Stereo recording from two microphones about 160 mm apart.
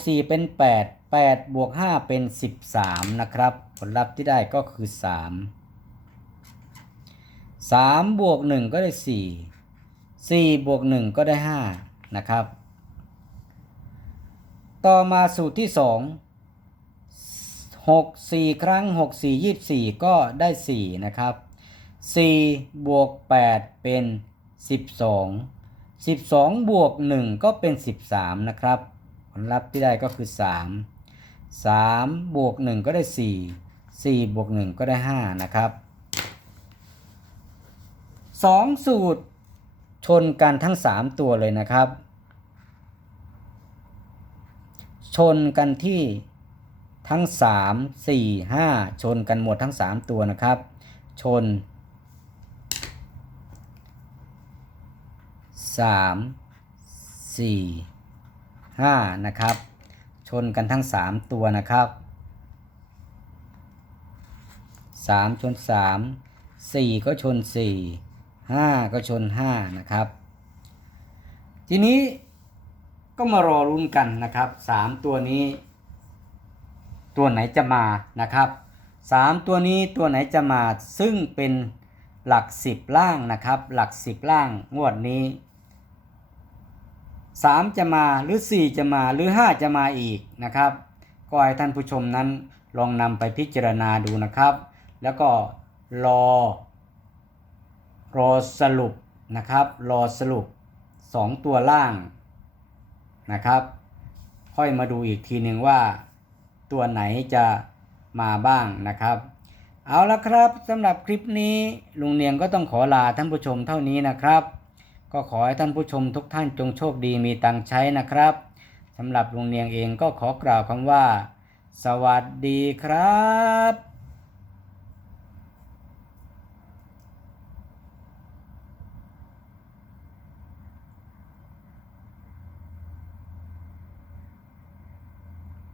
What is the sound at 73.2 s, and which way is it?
Speech, 10° right (ahead or behind).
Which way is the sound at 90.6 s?
15° right (ahead or behind).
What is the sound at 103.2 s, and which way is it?
Speech, 20° right (ahead or behind).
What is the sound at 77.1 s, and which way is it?
Speech, 5° right (ahead or behind).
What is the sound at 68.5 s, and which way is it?
Speech, 30° right (ahead or behind).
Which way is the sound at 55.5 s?
25° right (ahead or behind).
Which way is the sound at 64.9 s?
30° right (ahead or behind).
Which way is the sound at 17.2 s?
30° right (ahead or behind).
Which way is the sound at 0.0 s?
30° right (ahead or behind).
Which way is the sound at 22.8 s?
30° right (ahead or behind).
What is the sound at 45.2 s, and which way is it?
Speech, 25° right (ahead or behind).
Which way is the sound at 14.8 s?
25° right (ahead or behind).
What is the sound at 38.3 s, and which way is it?
Speech, 15° right (ahead or behind).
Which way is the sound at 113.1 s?
10° right (ahead or behind).